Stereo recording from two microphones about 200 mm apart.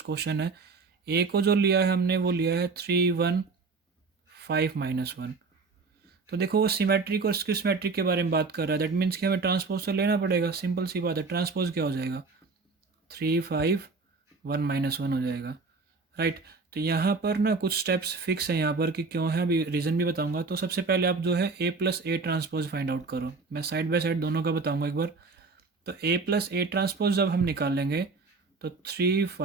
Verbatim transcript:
Question है। ए को जो लिया है हमने वो लिया है three one five minus one. तो देखो वो सिमेट्रिक और स्क्यू सिमेट्रिक के बारे में बात कर रहा है, दैट मीन्स कि हमें ट्रांसपोज तो लेना पड़ेगा। सिंपल सी बात है, ट्रांसपोज क्या हो जाएगा, three five one minus one हो जाएगा, राइट। तो यहाँ पर ना कुछ स्टेप्स फिक्स हैं यहाँ पर कि क्यों है, अभी रीज़न भी बताऊँगा। तो सबसे पहले आप जो है ए plus A transpose find out करो, मैं साइड बाय साइड दोनों का बताऊँगा एक बार। तो ए प्लस ए ट्रांसपोज जब हम निकालेंगे तो थ्री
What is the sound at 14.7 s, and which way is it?
Speech, 55° right (ahead or behind).